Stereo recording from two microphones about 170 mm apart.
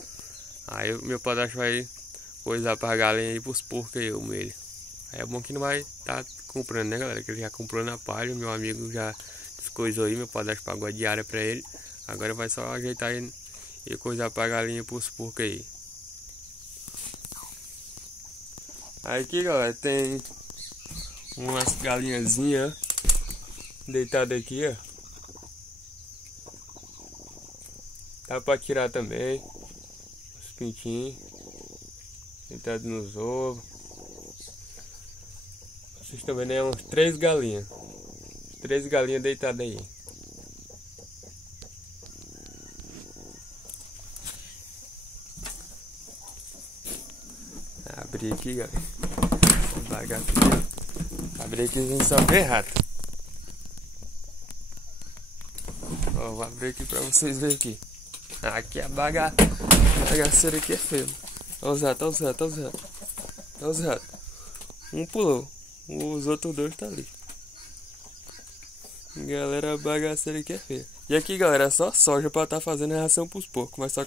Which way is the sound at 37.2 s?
Centre (ahead or behind).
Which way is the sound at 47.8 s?
5° left (ahead or behind).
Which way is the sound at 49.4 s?
Centre (ahead or behind).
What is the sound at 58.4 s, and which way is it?
Speech, 10° right (ahead or behind).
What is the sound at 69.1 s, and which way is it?
Speech, 5° left (ahead or behind).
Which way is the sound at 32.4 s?
Centre (ahead or behind).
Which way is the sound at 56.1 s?
Centre (ahead or behind).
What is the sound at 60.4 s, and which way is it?
Speech, centre (ahead or behind).